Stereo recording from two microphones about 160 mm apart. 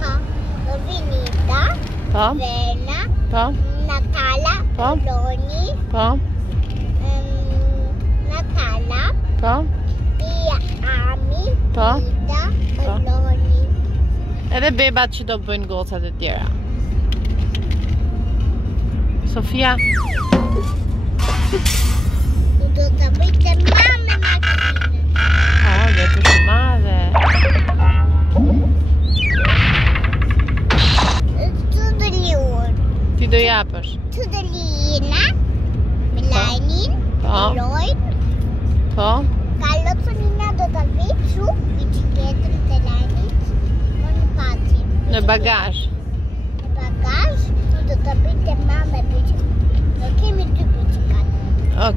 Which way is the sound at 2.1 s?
25° right (ahead or behind).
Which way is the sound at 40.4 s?
5° right (ahead or behind).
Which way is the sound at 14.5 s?
30° right (ahead or behind).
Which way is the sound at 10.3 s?
10° right (ahead or behind).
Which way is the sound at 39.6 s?
5° left (ahead or behind).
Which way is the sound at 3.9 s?
10° right (ahead or behind).